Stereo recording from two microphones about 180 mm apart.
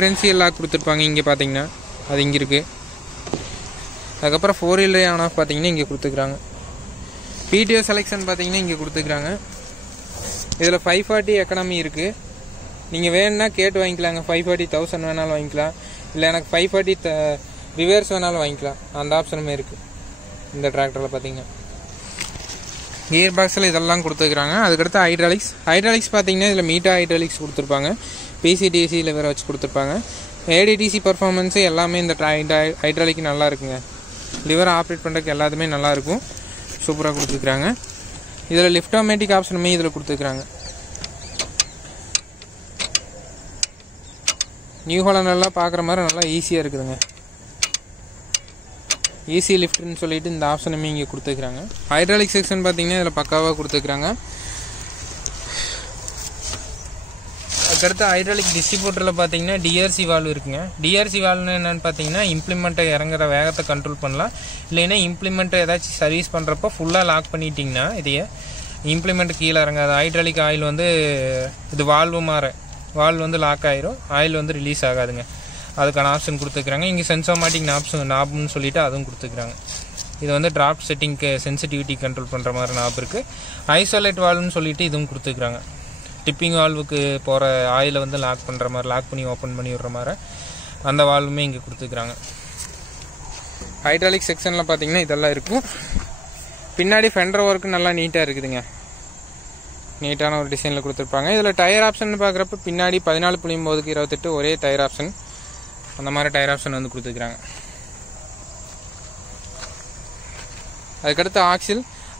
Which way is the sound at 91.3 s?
5° right (ahead or behind).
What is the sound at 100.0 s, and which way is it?
Speech, 5° left (ahead or behind).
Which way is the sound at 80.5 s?
25° right (ahead or behind).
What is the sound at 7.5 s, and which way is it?
Speech, 5° right (ahead or behind).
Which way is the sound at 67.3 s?
10° right (ahead or behind).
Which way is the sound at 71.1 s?
20° right (ahead or behind).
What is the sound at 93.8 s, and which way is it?
Speech, 20° left (ahead or behind).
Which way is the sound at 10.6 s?
10° right (ahead or behind).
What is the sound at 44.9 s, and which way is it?
Speech, 5° right (ahead or behind).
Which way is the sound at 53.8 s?
15° right (ahead or behind).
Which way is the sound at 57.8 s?
20° right (ahead or behind).